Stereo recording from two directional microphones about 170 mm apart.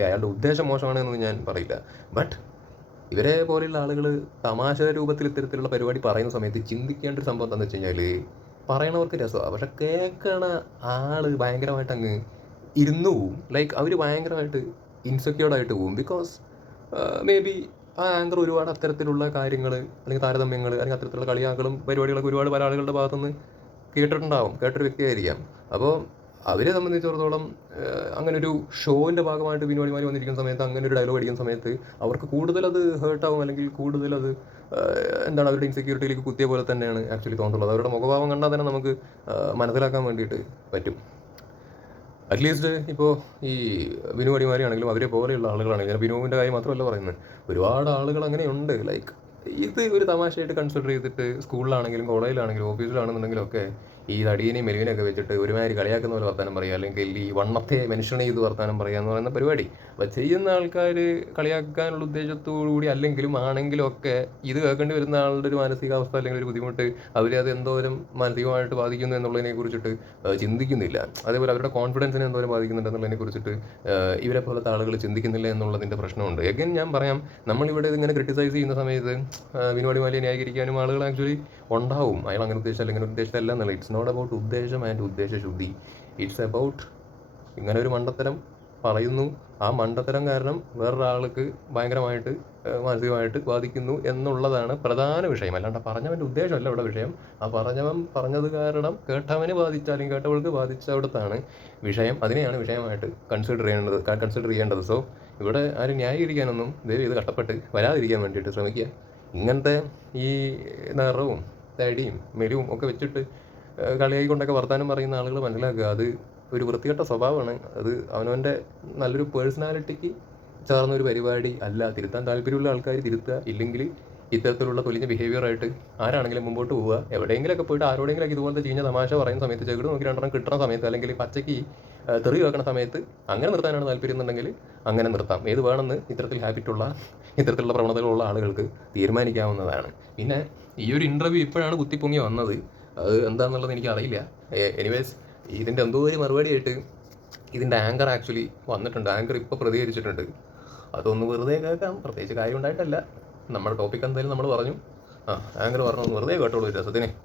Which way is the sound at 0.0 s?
15° right (ahead or behind).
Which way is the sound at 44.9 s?
15° right (ahead or behind).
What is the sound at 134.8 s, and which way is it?
Speech, 15° right (ahead or behind).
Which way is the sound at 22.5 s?
10° right (ahead or behind).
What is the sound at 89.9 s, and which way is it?
Speech, 15° right (ahead or behind).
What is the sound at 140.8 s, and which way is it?
Speech, 5° right (ahead or behind).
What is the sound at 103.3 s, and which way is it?
Speech, 10° right (ahead or behind).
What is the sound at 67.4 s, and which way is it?
Speech, 15° right (ahead or behind).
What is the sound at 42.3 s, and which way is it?
A man's voice, 10° right (ahead or behind).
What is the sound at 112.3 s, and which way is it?
Speech, 15° right (ahead or behind).